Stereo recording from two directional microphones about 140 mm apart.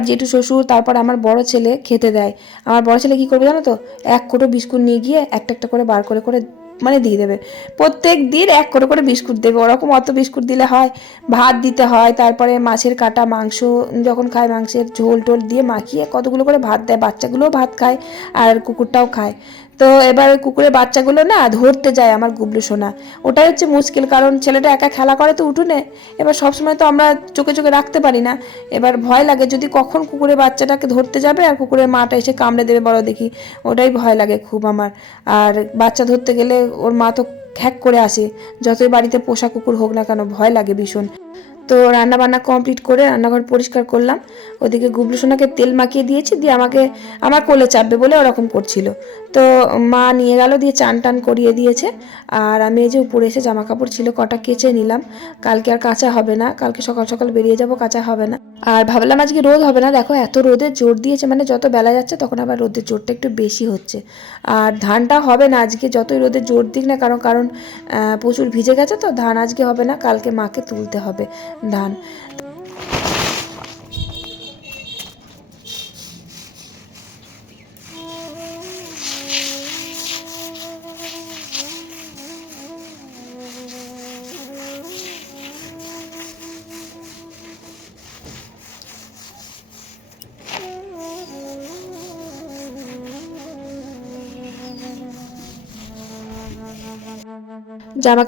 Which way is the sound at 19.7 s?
30° left (ahead or behind).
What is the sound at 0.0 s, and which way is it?
Speech, 35° left (ahead or behind).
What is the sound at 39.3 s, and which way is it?
Speech, 30° left (ahead or behind).